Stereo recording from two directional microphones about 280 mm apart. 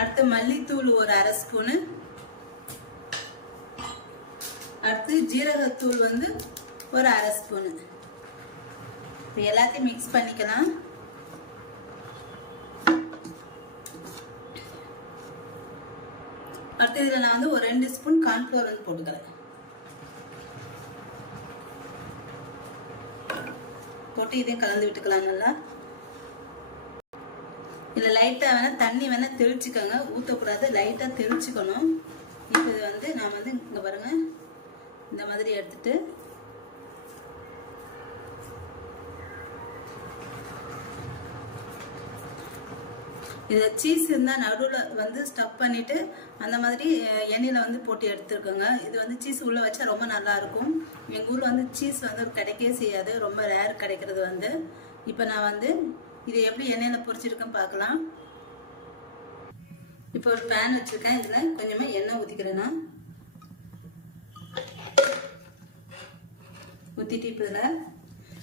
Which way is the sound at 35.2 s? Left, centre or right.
Left.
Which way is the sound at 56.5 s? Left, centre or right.
Left.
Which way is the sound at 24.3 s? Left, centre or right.
Left.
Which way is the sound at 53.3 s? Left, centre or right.
Left.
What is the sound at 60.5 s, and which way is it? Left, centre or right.
A woman's voice, left.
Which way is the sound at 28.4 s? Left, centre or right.
Left.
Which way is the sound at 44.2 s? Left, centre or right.
Left.